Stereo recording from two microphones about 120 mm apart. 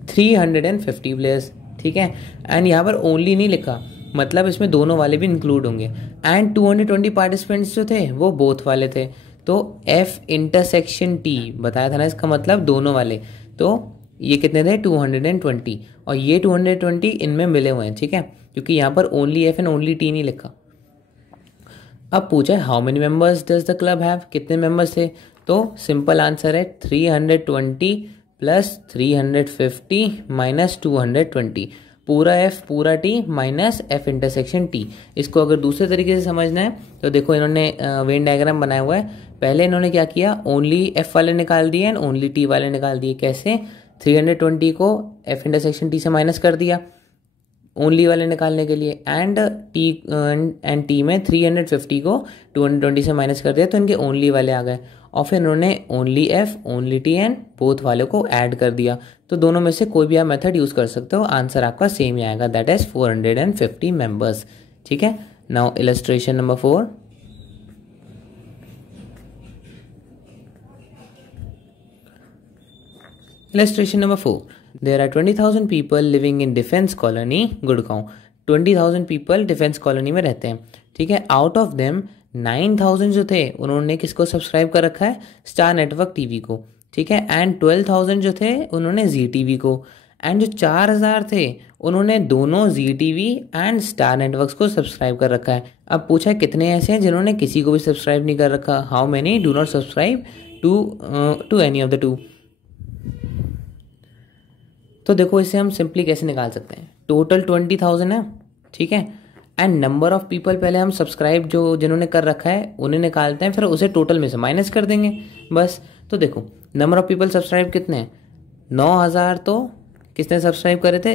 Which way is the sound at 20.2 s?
60° left (ahead or behind).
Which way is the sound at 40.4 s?
50° left (ahead or behind).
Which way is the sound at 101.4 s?
50° left (ahead or behind).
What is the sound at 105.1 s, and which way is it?
Speech, 50° left (ahead or behind).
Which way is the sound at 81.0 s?
55° left (ahead or behind).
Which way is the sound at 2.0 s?
45° left (ahead or behind).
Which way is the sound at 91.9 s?
55° left (ahead or behind).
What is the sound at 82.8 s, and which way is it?
Speech, 75° left (ahead or behind).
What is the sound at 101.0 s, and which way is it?
Speech, 60° left (ahead or behind).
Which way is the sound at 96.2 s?
55° left (ahead or behind).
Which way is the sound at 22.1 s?
50° left (ahead or behind).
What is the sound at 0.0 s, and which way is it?
Speech, 45° left (ahead or behind).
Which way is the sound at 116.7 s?
50° left (ahead or behind).